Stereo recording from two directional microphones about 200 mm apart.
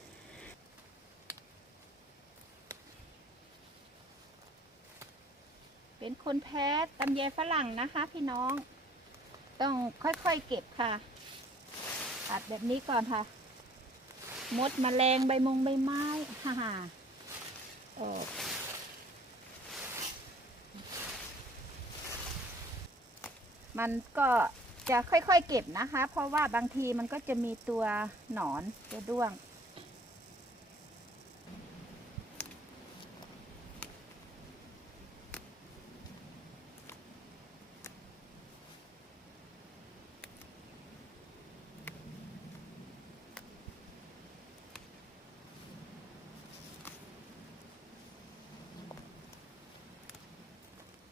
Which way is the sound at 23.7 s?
10° right (ahead or behind).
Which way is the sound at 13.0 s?
20° right (ahead or behind).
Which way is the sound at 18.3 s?
Centre (ahead or behind).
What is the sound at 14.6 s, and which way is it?
Speech, 30° right (ahead or behind).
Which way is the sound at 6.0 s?
25° right (ahead or behind).